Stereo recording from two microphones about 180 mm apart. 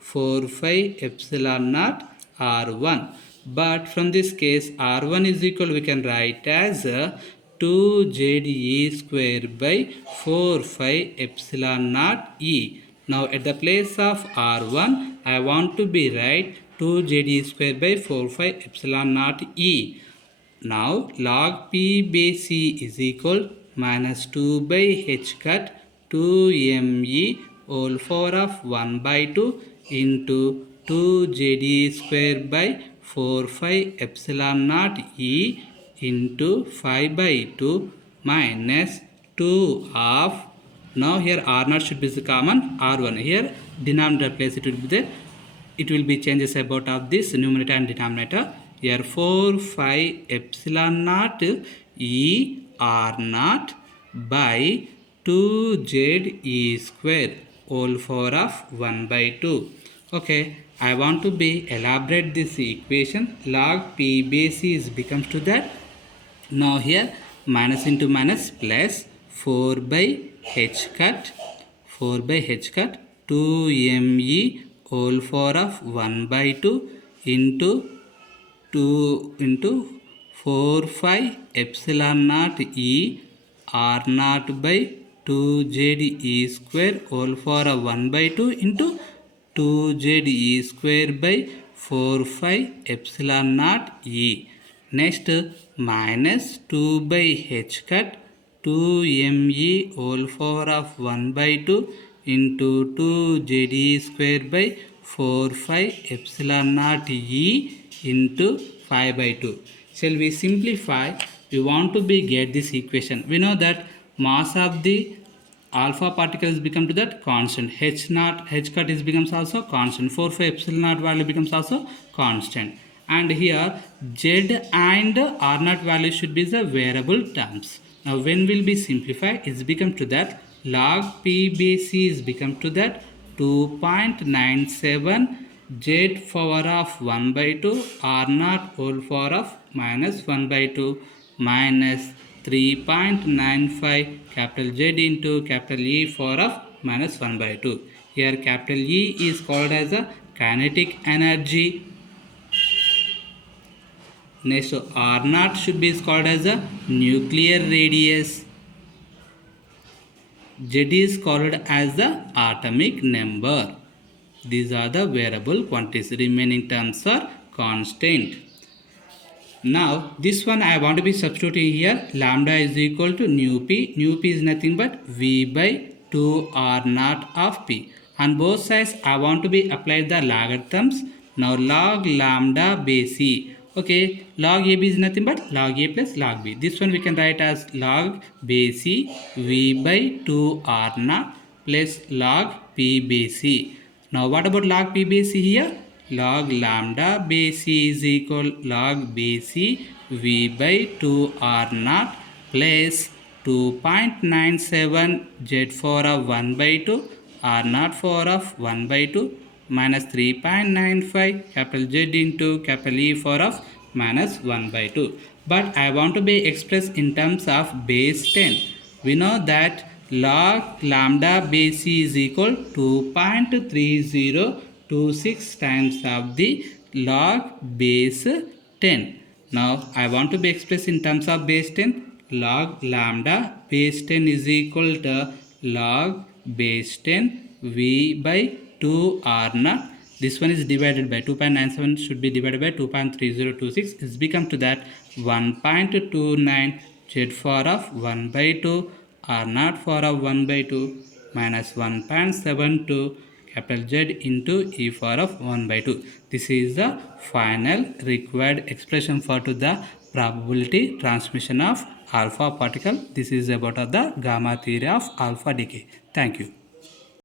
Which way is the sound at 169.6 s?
75° left (ahead or behind).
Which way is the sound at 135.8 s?
90° left.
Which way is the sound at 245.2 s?
80° left.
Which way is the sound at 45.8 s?
60° left (ahead or behind).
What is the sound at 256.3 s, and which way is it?
Speech, 90° left.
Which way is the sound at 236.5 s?
90° left.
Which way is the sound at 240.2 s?
75° left (ahead or behind).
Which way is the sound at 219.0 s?
80° left.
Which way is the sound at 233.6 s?
90° left.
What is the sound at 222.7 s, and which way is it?
Speech, 75° left (ahead or behind).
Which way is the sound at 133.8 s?
75° left (ahead or behind).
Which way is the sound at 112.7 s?
75° left (ahead or behind).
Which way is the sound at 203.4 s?
80° left.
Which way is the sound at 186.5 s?
80° left.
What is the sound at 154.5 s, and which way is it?
Speech, 80° left.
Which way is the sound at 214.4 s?
75° left (ahead or behind).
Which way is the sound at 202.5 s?
90° left.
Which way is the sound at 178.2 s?
85° left.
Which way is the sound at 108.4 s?
75° left (ahead or behind).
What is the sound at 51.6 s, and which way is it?
A man's voice, 60° left (ahead or behind).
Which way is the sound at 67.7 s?
65° left (ahead or behind).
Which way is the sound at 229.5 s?
80° left.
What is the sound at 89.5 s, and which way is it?
Speech, 70° left (ahead or behind).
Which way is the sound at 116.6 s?
70° left (ahead or behind).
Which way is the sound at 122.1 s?
75° left (ahead or behind).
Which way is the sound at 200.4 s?
80° left.